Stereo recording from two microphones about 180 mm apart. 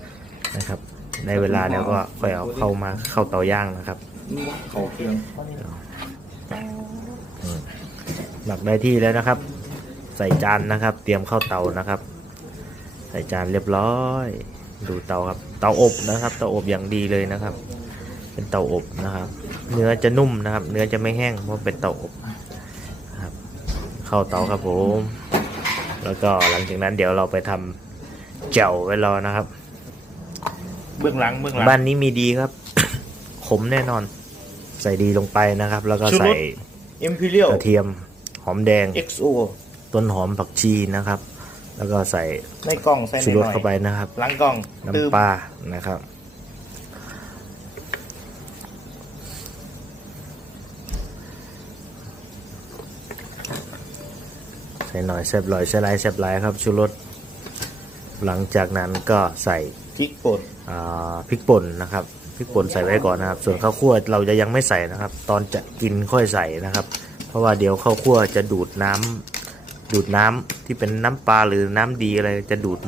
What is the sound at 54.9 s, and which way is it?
Speech, 10° right (ahead or behind).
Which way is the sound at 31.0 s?
10° left (ahead or behind).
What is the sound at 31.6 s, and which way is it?
Speech, 5° right (ahead or behind).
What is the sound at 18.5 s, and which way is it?
Speech, 5° right (ahead or behind).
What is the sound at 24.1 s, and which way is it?
Speech, centre (ahead or behind).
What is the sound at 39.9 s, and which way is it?
Speech, centre (ahead or behind).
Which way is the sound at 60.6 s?
10° right (ahead or behind).